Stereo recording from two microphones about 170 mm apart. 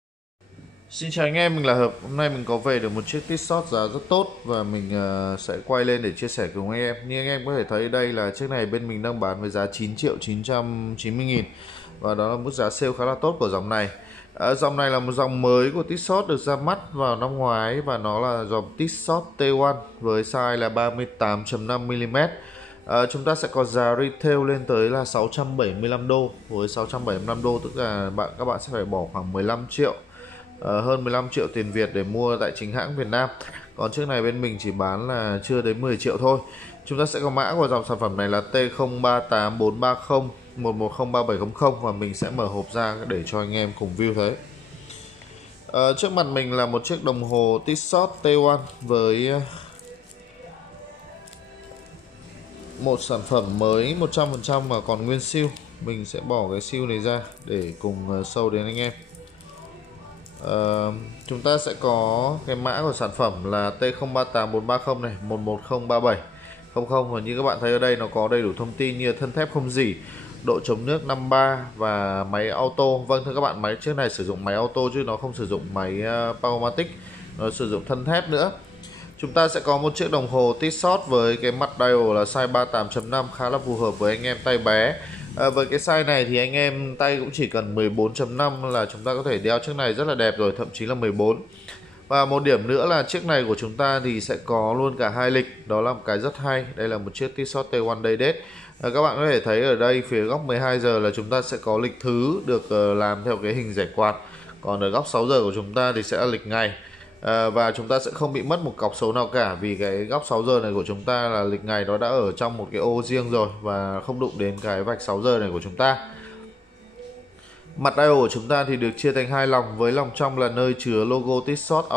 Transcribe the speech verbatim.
Xin chào anh em, mình là Hợp. Hôm nay mình có về được một chiếc Pixshot giá rất tốt và mình uh, sẽ quay lên để chia sẻ cùng anh em. Như anh em có thể thấy đây là chiếc này bên mình đang bán với giá chín triệu chín trăm chín mươi nghìn và đó là mức giá sale khá là tốt của dòng này. uh, Dòng này là một dòng mới của Pixshot được ra mắt vào năm ngoái và nó là dòng Pixshot T một với size là ba mươi tám phẩy năm mi li mét. uh, Chúng ta sẽ có giá retail lên tới là sáu trăm bảy mươi lăm đô. Với sáu trăm bảy mươi lăm đô tức là bạn các bạn sẽ phải bỏ khoảng mười lăm triệu, Uh, hơn mười lăm triệu tiền Việt để mua tại chính hãng Việt Nam. Còn chiếc này bên mình chỉ bán là chưa đến mười triệu thôi. Chúng ta sẽ có mã của dòng sản phẩm này là T không ba tám bốn ba không một một không ba bảy không không và mình sẽ mở hộp ra để cho anh em cùng view thấy. Uh, trước mặt mình là một chiếc đồng hồ Pixshot T một với một sản phẩm mới một trăm phần trăm mà còn nguyên siêu. Mình sẽ bỏ cái siêu này ra để cùng show đến anh em. Uh, chúng ta sẽ có cái mã của sản phẩm là T không ba tám bốn ba không này, một một không ba bảy không không và như các bạn thấy ở đây nó có đầy đủ thông tin như thân thép không rỉ, độ chống nước năm ba và máy auto. Vâng thưa các bạn, máy chiếc này sử dụng máy auto chứ nó không sử dụng máy uh, Powermatic, nó sử dụng thân thép nữa. Chúng ta sẽ có một chiếc đồng hồ Pixshot với cái mặt dial là size ba mươi tám phẩy năm, khá là phù hợp với anh em tay bé. À, với cái size này thì anh em tay cũng chỉ cần mười bốn phẩy năm là chúng ta có thể đeo chiếc này rất là đẹp rồi, thậm chí là mười bốn. Và một điểm nữa là chiếc này của chúng ta thì sẽ có luôn cả hai lịch, đó là một cái rất hay. Đây là một chiếc Pixshot T một Day Date. À, các bạn có thể thấy ở đây phía góc mười hai giờ là chúng ta sẽ có lịch thứ được uh, làm theo cái hình rẻ quạt. Còn ở góc sáu giờ của chúng ta thì sẽ là lịch ngày. À, và chúng ta sẽ không bị mất một cọc số nào cả vì cái góc sáu giờ này của chúng ta là lịch ngày nó đã ở trong một cái ô riêng rồi và không đụng đến cái vạch sáu giờ này của chúng ta. Mặt dial của chúng ta thì được chia thành hai lòng với lòng trong là nơi chứa logo Pixshot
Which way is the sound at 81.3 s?
5° left (ahead or behind).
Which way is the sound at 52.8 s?
40° left (ahead or behind).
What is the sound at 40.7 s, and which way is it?
Speech, 5° left (ahead or behind).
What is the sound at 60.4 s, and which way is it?
Speech, 35° left (ahead or behind).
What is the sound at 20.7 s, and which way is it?
A man's voice, 5° right (ahead or behind).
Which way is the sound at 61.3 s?
30° left (ahead or behind).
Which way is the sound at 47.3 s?
40° left (ahead or behind).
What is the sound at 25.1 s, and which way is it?
A man's voice, 35° left (ahead or behind).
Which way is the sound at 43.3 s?
20° left (ahead or behind).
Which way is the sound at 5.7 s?
10° left (ahead or behind).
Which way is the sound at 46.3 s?
10° left (ahead or behind).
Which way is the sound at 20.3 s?
5° left (ahead or behind).